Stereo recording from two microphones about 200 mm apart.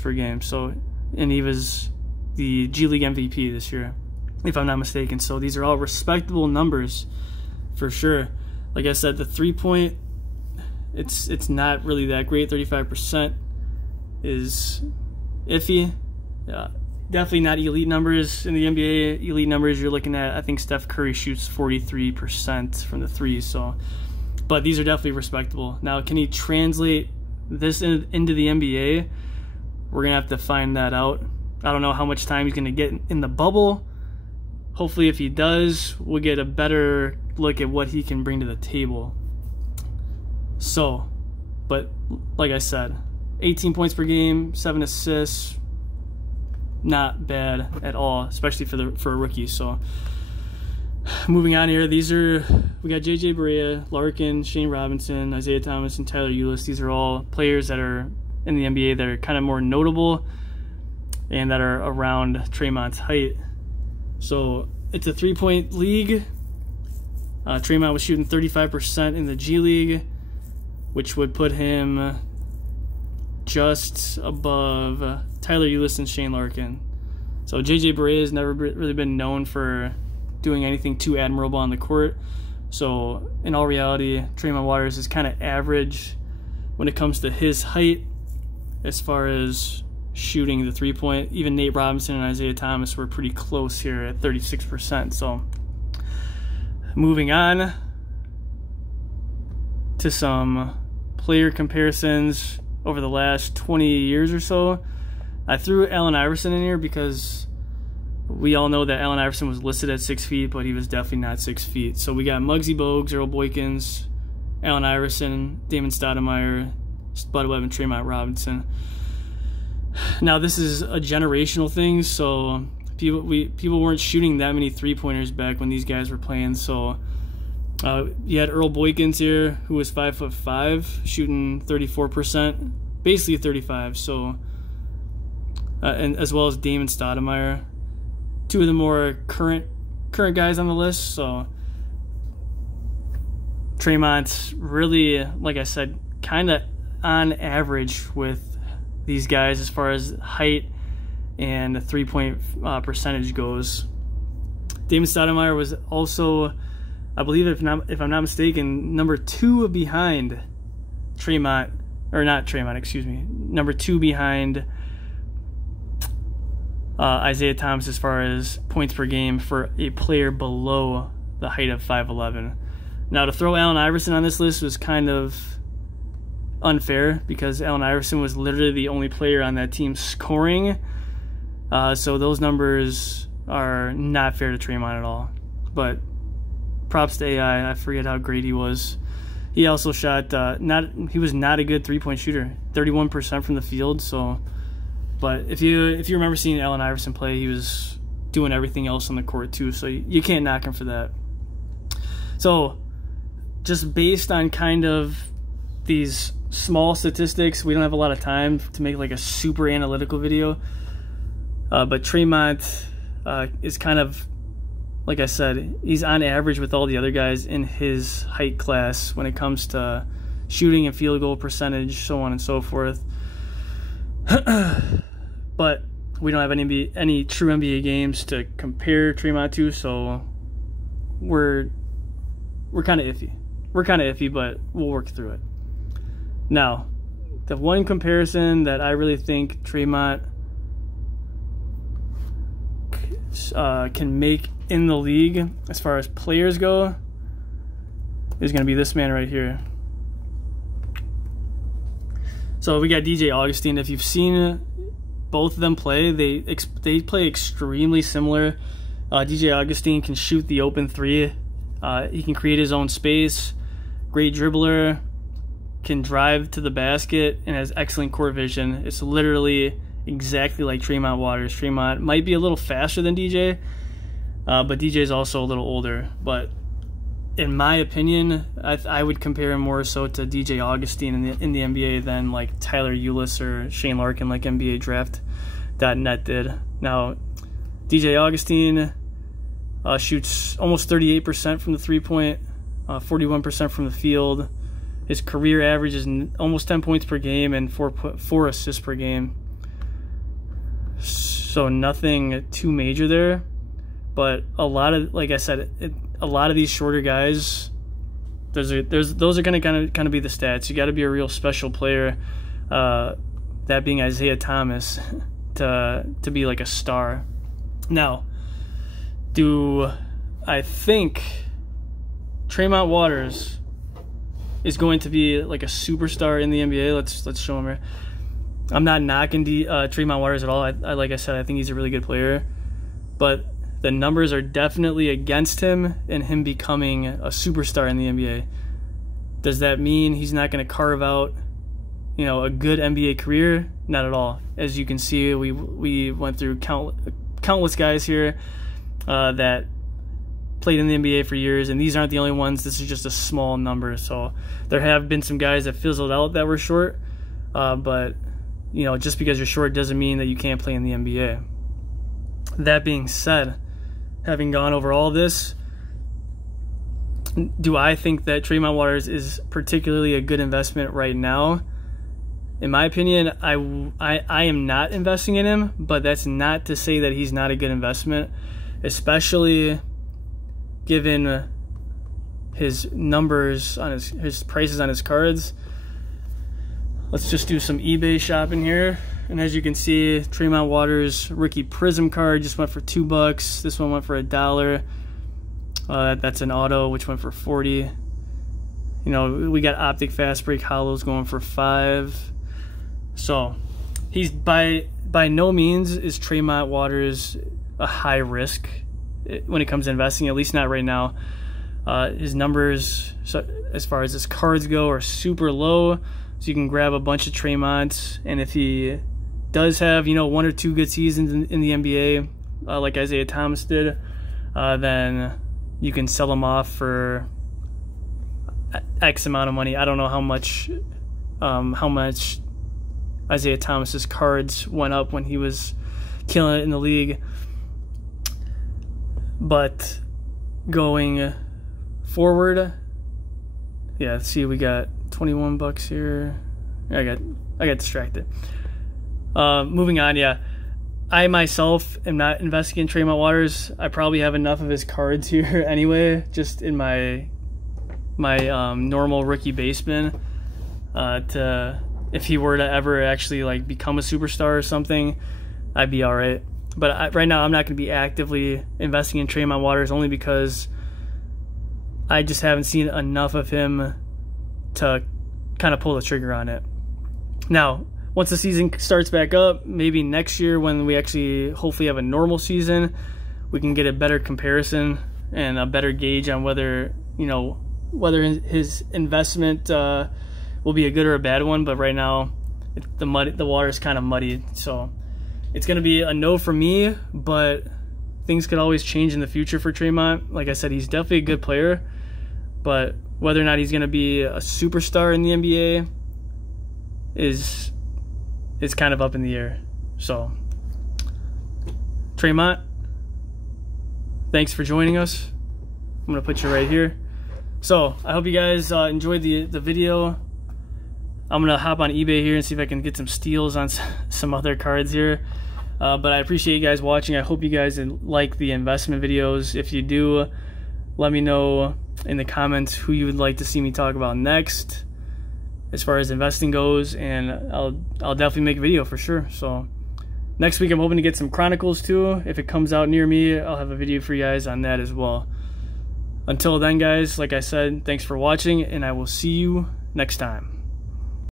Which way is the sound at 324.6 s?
Centre (ahead or behind).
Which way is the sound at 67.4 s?
40° left (ahead or behind).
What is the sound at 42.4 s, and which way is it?
Speech, 20° left (ahead or behind).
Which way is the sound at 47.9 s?
10° left (ahead or behind).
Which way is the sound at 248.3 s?
10° left (ahead or behind).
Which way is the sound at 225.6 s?
15° left (ahead or behind).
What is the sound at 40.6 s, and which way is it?
Speech, 25° left (ahead or behind).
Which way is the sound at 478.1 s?
10° right (ahead or behind).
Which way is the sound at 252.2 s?
10° left (ahead or behind).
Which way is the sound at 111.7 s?
40° left (ahead or behind).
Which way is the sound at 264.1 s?
10° left (ahead or behind).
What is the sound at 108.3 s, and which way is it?
Speech, 15° left (ahead or behind).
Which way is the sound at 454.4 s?
15° right (ahead or behind).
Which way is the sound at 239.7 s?
15° left (ahead or behind).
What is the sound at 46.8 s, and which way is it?
Speech, 30° left (ahead or behind).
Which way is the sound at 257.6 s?
10° left (ahead or behind).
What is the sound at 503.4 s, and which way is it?
Speech, 5° left (ahead or behind).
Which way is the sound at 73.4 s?
40° left (ahead or behind).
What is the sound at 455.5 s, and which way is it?
Speech, 15° right (ahead or behind).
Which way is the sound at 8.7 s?
40° left (ahead or behind).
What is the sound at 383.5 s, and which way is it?
Speech, 15° left (ahead or behind).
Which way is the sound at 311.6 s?
Centre (ahead or behind).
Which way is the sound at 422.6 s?
Centre (ahead or behind).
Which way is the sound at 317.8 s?
30° left (ahead or behind).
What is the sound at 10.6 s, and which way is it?
Speech, 25° left (ahead or behind).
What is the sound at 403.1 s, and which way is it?
Speech, 5° left (ahead or behind).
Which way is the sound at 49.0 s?
30° left (ahead or behind).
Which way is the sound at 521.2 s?
Centre (ahead or behind).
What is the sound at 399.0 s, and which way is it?
Speech, 15° left (ahead or behind).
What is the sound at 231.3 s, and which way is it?
Speech, 15° left (ahead or behind).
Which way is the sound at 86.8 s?
35° left (ahead or behind).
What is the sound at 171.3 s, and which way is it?
Speech, centre (ahead or behind).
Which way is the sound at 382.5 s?
15° left (ahead or behind).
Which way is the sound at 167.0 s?
10° left (ahead or behind).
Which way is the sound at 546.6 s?
10° left (ahead or behind).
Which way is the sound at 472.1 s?
10° left (ahead or behind).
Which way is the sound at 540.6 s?
5° right (ahead or behind).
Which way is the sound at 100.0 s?
5° left (ahead or behind).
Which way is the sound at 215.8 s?
10° left (ahead or behind).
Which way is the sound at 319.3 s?
5° right (ahead or behind).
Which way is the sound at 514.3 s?
Centre (ahead or behind).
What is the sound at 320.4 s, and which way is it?
A man's voice, 10° left (ahead or behind).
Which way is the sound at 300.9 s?
15° left (ahead or behind).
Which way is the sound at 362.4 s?
Centre (ahead or behind).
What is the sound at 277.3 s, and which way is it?
Speech, 10° left (ahead or behind).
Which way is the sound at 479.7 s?
Centre (ahead or behind).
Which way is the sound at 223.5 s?
15° left (ahead or behind).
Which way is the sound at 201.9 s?
20° left (ahead or behind).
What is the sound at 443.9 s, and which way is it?
Speech, 15° left (ahead or behind).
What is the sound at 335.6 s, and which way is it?
Speech, 15° left (ahead or behind).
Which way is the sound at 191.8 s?
10° left (ahead or behind).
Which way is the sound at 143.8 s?
10° left (ahead or behind).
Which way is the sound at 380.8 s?
15° left (ahead or behind).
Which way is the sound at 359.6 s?
10° left (ahead or behind).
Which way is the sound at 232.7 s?
20° left (ahead or behind).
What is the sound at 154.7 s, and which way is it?
Speech, 40° left (ahead or behind).